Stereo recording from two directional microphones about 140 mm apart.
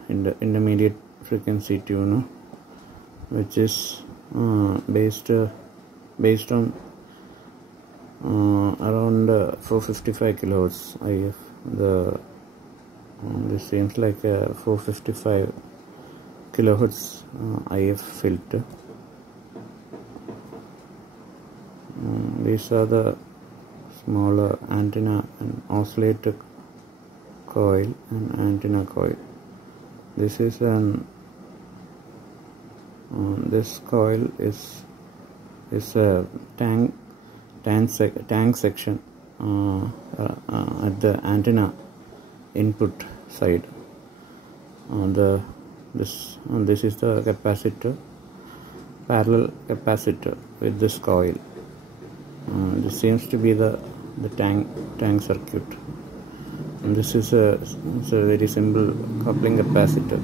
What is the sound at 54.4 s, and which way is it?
Speech, 65° right (ahead or behind).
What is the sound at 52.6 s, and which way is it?
Speech, 90° right.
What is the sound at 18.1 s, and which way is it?
Speech, 70° right (ahead or behind).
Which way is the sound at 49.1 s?
80° right.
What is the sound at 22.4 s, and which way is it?
Speech, 70° right (ahead or behind).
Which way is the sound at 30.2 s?
75° right (ahead or behind).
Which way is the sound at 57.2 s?
90° right.